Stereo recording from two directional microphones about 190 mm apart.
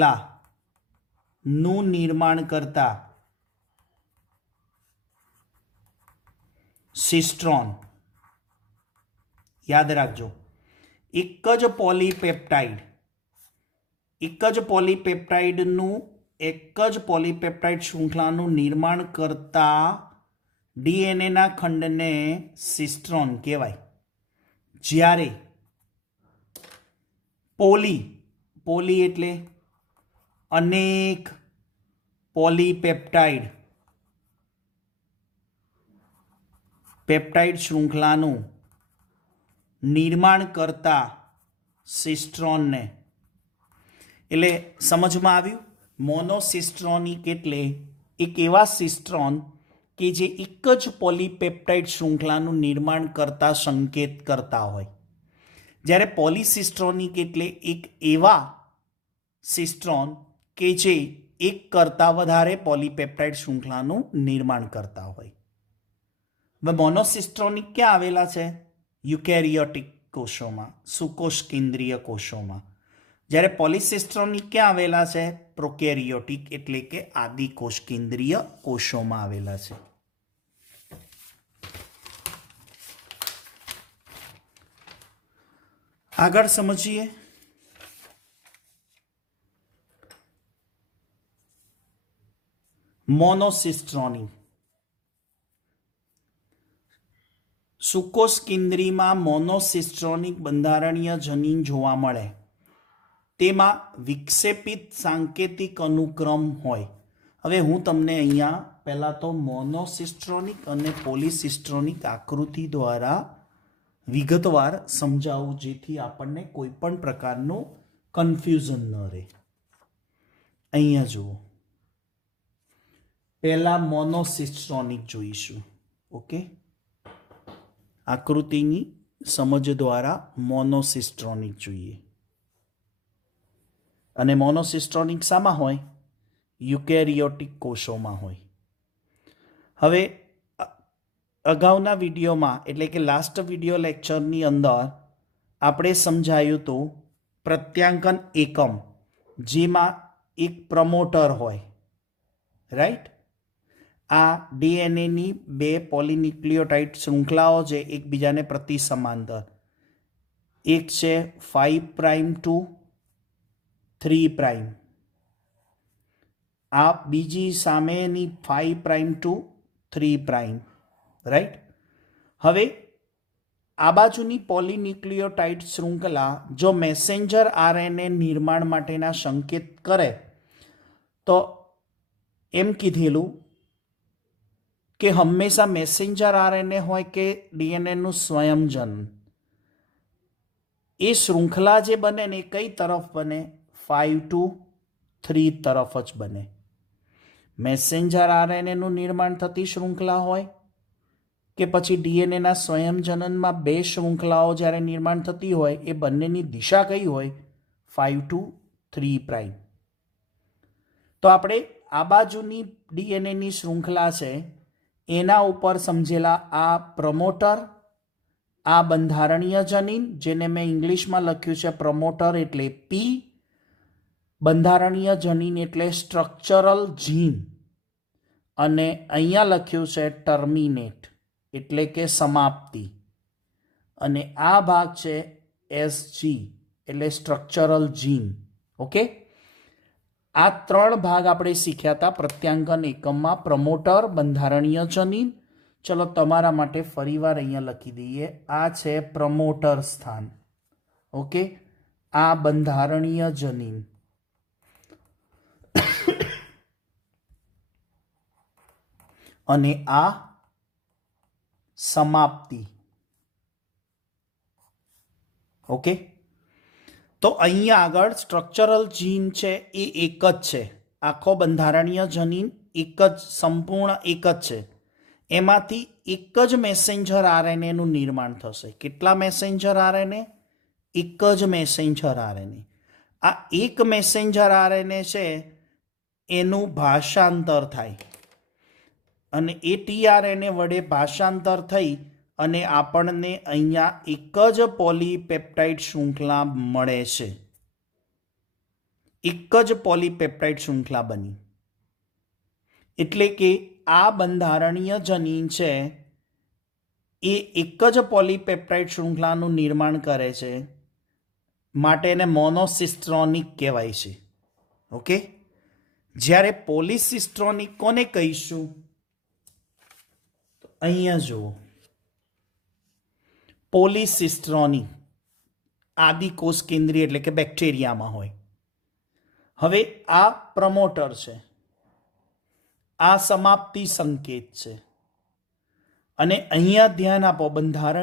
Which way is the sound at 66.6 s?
35° left (ahead or behind).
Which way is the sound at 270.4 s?
35° left (ahead or behind).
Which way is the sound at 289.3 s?
35° left (ahead or behind).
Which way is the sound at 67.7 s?
35° left (ahead or behind).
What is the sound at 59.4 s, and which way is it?
Speech, 35° left (ahead or behind).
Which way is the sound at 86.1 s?
50° left (ahead or behind).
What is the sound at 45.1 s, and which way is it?
Speech, 50° left (ahead or behind).